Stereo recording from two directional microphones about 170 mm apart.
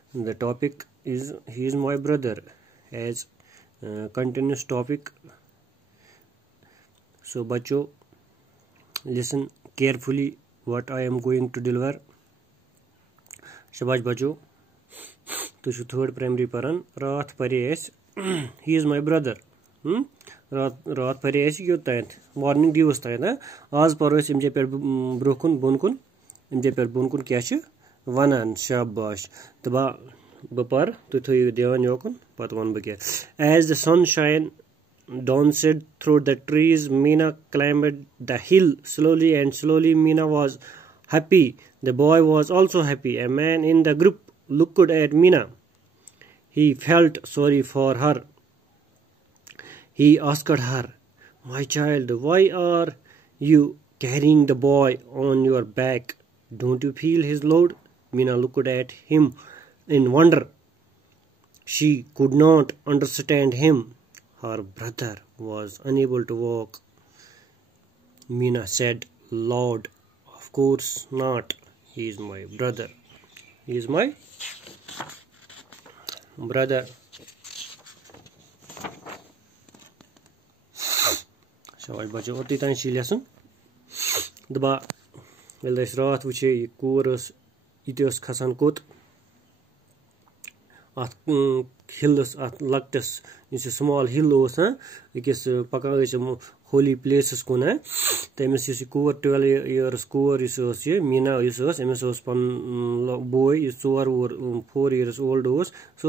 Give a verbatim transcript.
The topic is he is my brother as uh, continuous topic. So bacho, listen carefully what I am going to deliver. Shabash bacho, tu shu third primary paran raat pare es he is my brother. Hmm? रात रात परे ऐसी क्यों तायत morning ड्यूस तायत ना आज परोस image पर ब्रोकुन बुनकुन image पर बुनकुन क्या च वनान शाबाश तबा बपर तो थोड़ी ध्यान योकुन पत वन बके as the sunshine danced through the trees Meena climbed the hill slowly and slowly. Meena was happy, the boy was also happy. A man in the group looked at Meena. He felt sorry for her. He asked her, "My child, why are you carrying the boy on your back? Don't you feel his load?" Meena looked at him in wonder. She could not understand him. Her brother was unable to walk. Meena said loud, "Of course not. He is my brother. He is my brother." Shabash bacho, otti tan shi lesson. Daba vel das raat wuche koors itios khasan kot. At hills at lactus is a small hill os ha ikis paka is holy places ko na temis is koor twelve years koor is os ye Meena is os emis os pan boy is four four years old os. So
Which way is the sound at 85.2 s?
20° right (ahead or behind).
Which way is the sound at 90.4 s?
20° right (ahead or behind).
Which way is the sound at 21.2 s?
15° right (ahead or behind).